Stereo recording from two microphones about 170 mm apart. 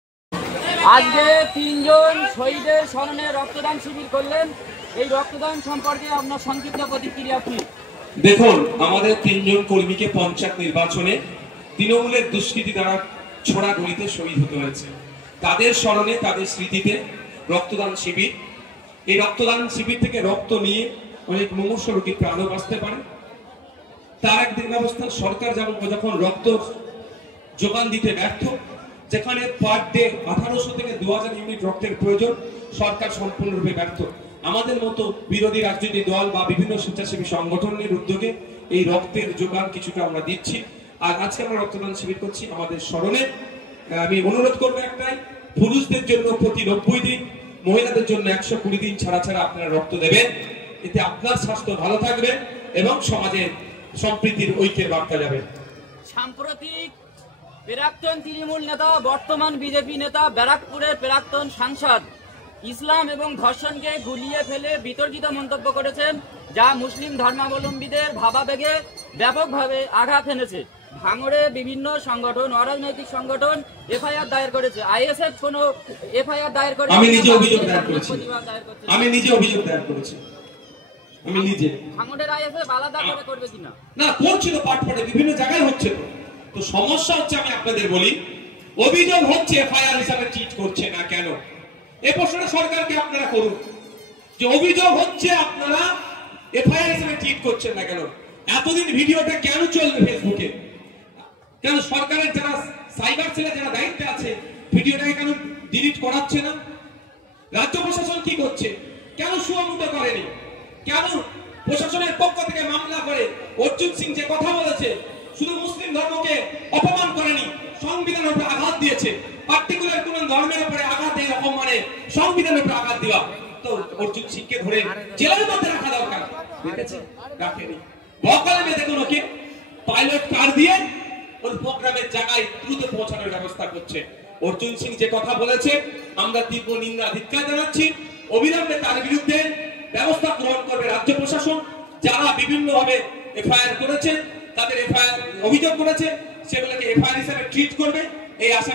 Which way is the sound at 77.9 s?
40° left (ahead or behind).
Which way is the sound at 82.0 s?
35° left (ahead or behind).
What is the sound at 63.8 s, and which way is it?
A man's voice, 45° left (ahead or behind).